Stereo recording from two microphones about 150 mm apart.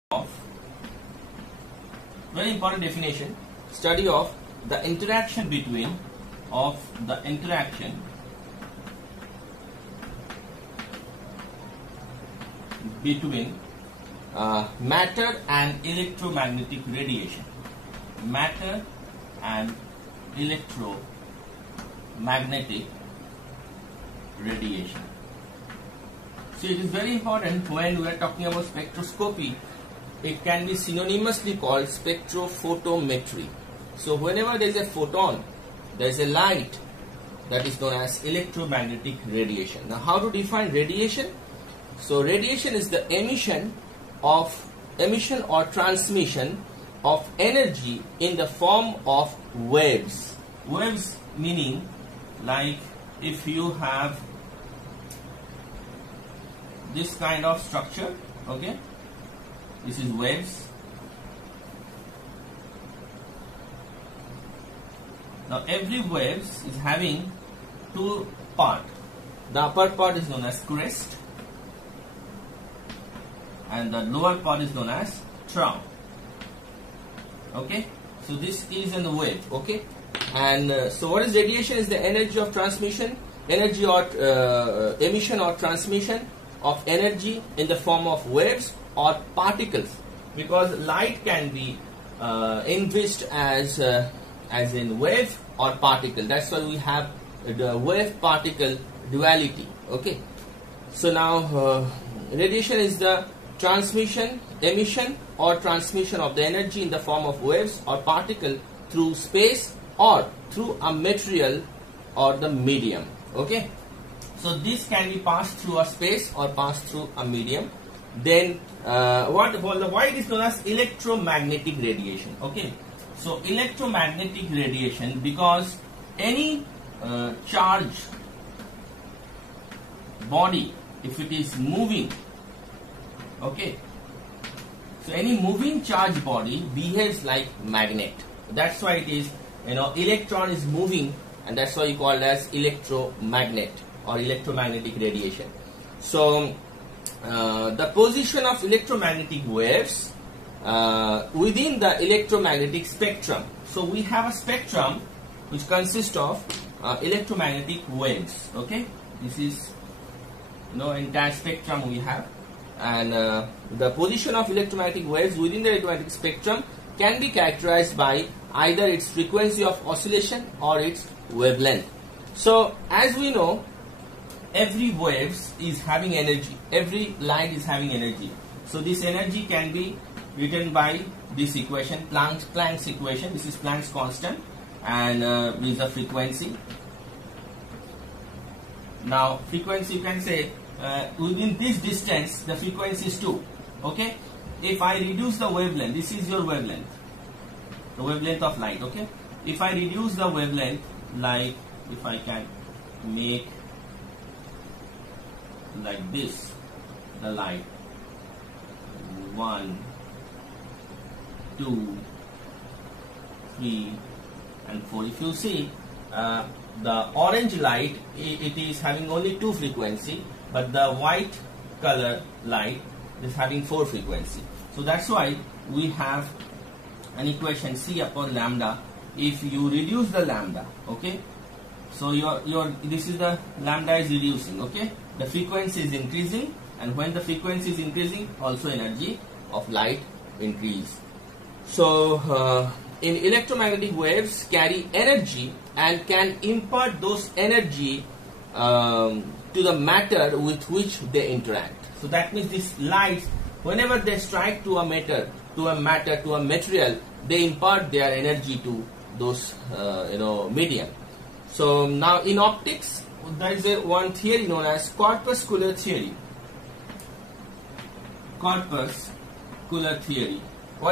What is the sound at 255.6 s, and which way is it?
A man's voice, 25° right (ahead or behind).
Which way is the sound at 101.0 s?
25° right (ahead or behind).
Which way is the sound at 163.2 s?
25° right (ahead or behind).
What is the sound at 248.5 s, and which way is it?
A man's voice, 30° right (ahead or behind).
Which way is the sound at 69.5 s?
25° right (ahead or behind).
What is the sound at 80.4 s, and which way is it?
Speech, 30° right (ahead or behind).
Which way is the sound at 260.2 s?
30° right (ahead or behind).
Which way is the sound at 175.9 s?
30° right (ahead or behind).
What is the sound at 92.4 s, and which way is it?
Speech, 25° right (ahead or behind).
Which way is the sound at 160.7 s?
5° right (ahead or behind).